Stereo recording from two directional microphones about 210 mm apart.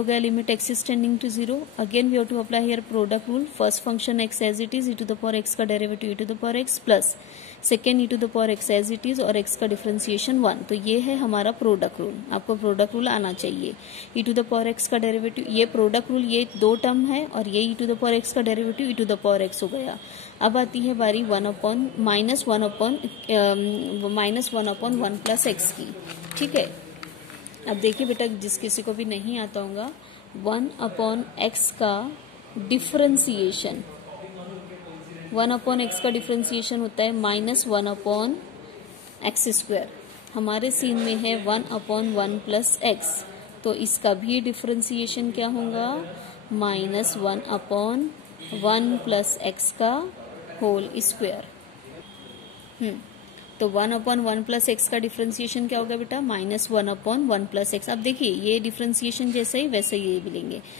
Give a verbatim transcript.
हो गया limit x is tending to zero. Again we have to apply here product rule. First function x as it is, e to the power x का derivative e to the power x plus second e to the power x as it is और x का differentiation one. तो ये है हमारा product rule. आपको product rule आना चाहिए. e to the power x का डेरिवेटिव, ये प्रोडक्ट रूल, ये दो टर्म है और ये e to the power x का derivative e to the power x हो गया. अब आती है बारी one upon minus one upon minus one upon one plus x की. ठीक है, अब देखिए बेटा, जिस किसी को भी नहीं आता होगा, वन अपॉन एक्स का डिफरेंशिएशन, वन अपॉन एक्स का डिफरेंशिएशन होता है minus one upon x square. हमारे सीन में है one upon one plus x, तो इसका भी डिफरेंशिएशन क्या होगा, minus one upon one plus x का होल स्क्वायर. हम्म तो one upon one plus x का डिफरेंशिएशन क्या होगा बेटा, minus one upon one plus x. अब देखिए ये डिफरेंशिएशन जैसे ही वैसे ही ये मिलेंगे.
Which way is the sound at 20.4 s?
30° left (ahead or behind).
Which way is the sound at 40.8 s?
25° left (ahead or behind).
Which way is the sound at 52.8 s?
30° left (ahead or behind).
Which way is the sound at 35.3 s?
25° left (ahead or behind).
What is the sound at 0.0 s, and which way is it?
Speech, 35° left (ahead or behind).